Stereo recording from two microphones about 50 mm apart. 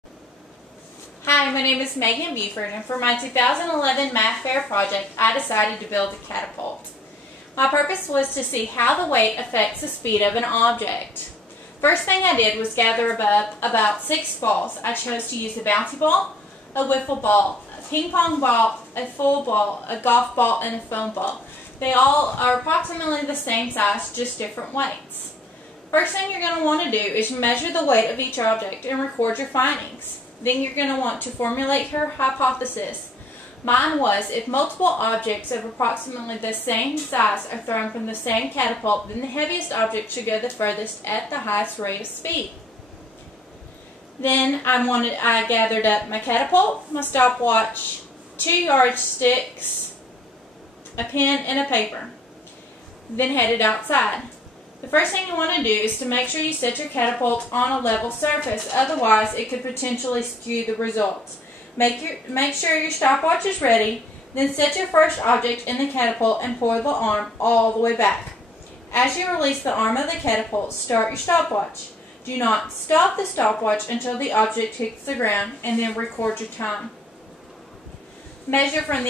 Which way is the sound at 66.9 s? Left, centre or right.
Left.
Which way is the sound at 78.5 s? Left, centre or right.
Left.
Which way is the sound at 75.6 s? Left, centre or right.
Left.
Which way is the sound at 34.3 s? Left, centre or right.
Left.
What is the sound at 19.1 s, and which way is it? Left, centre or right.
A woman's voice, left.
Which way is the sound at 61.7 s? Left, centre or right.
Left.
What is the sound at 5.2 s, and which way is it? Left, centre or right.
A woman's voice, left.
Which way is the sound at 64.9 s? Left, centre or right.
Left.